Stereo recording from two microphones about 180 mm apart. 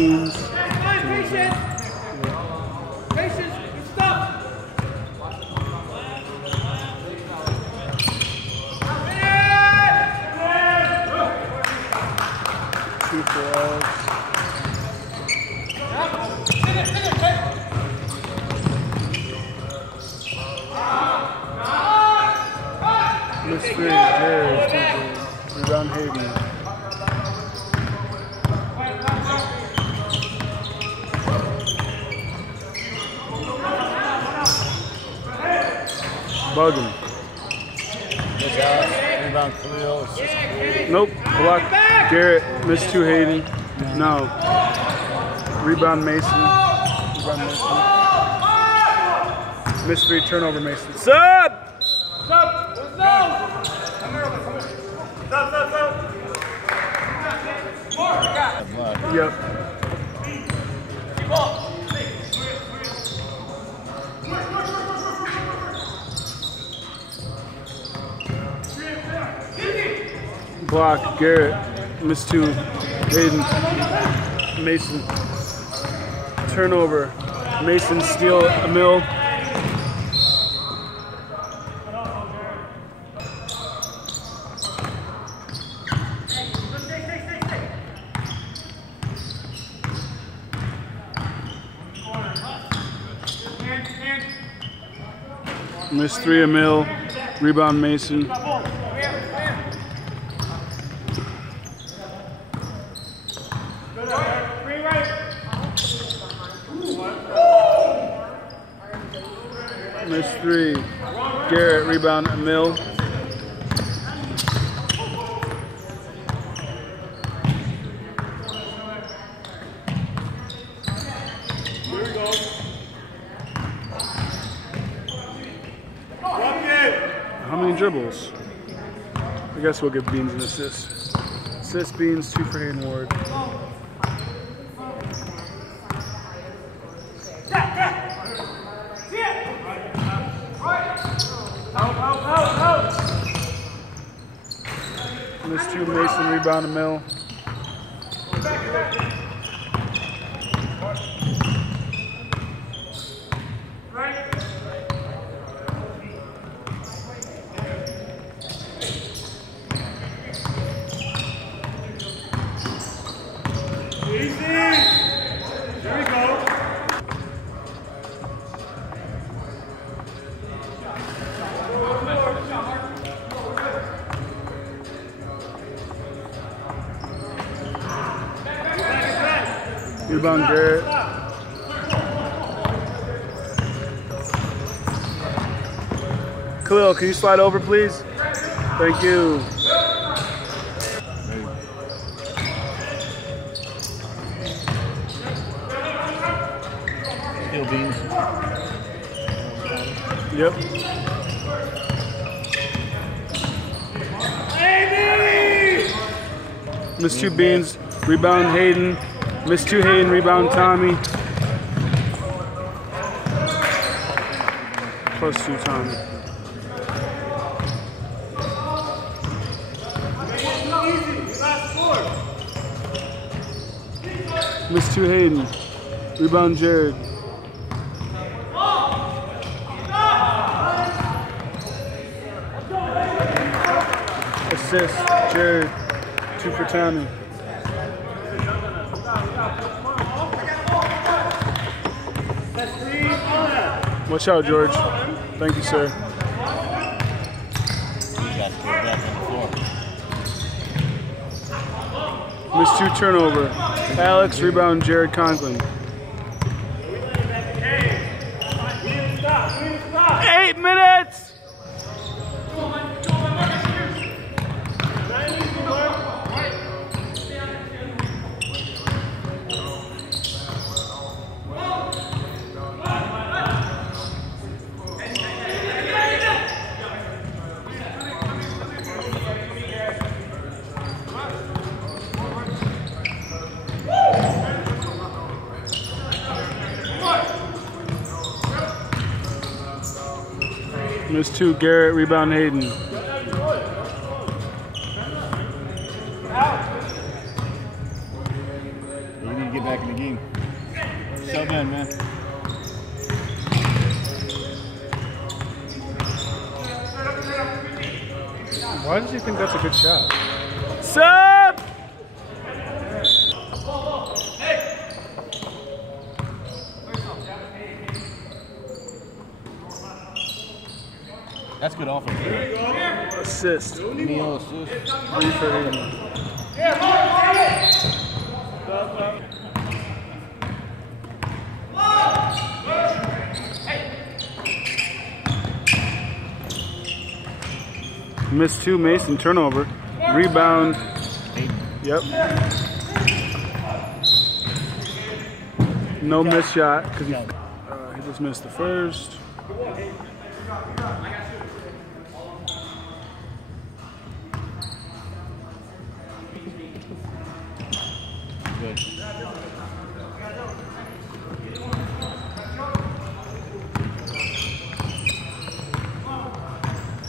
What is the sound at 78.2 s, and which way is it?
Speech, 25° right (ahead or behind).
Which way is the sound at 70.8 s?
Centre (ahead or behind).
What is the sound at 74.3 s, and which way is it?
Basketball bounce, 15° right (ahead or behind).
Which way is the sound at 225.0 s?
30° right (ahead or behind).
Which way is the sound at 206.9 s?
Centre (ahead or behind).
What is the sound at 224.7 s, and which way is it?
Basketball bounce, 50° right (ahead or behind).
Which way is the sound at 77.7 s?
40° right (ahead or behind).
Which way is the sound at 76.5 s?
15° right (ahead or behind).